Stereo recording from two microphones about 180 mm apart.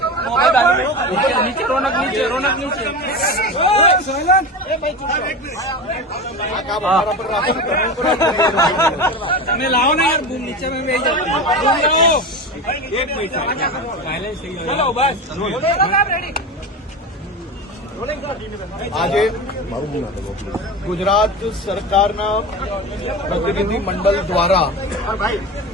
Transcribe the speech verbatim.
नीचे रोनक नीचे रोनक नीचे તમે લાવો ને યાર નીચે में બેસી જાઓ એક મિનિટ સાયલેન્સ થઈ ગયો ચલો બસ રેડી આજે ગુજરાત સરકારના પ્રતિનિધિ મંડળ દ્વારા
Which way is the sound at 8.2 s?
20° left (ahead or behind).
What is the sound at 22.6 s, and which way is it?
A man's voice, 30° left (ahead or behind).